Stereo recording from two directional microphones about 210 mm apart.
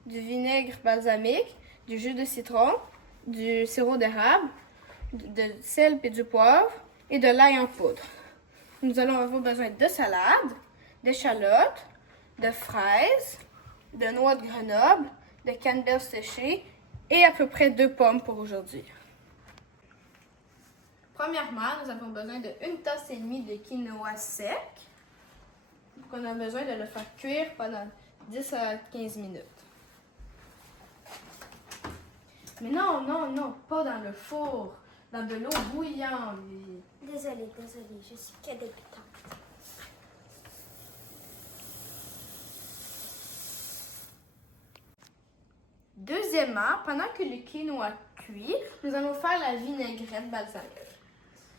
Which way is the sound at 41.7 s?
10° right (ahead or behind).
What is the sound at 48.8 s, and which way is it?
A woman's voice, centre (ahead or behind).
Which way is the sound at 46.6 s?
15° right (ahead or behind).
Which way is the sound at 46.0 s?
10° right (ahead or behind).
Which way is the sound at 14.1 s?
50° right (ahead or behind).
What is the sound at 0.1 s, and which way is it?
A woman's voice, 55° right (ahead or behind).